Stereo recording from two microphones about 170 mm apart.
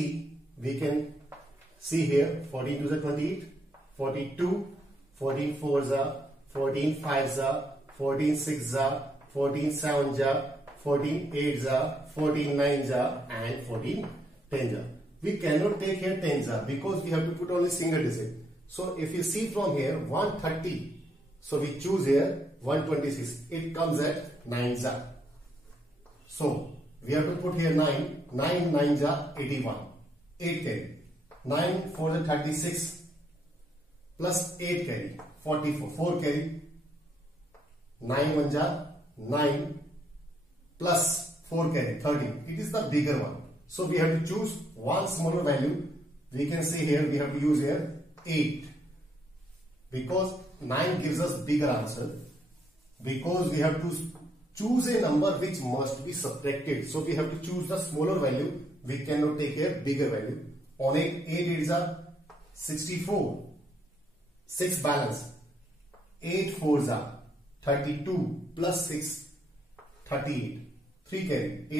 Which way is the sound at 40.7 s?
20° left (ahead or behind).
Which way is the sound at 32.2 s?
20° left (ahead or behind).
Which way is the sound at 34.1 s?
15° left (ahead or behind).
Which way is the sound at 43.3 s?
20° left (ahead or behind).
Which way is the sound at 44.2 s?
15° left (ahead or behind).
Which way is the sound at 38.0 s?
20° left (ahead or behind).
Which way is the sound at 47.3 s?
20° left (ahead or behind).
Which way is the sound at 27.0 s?
20° left (ahead or behind).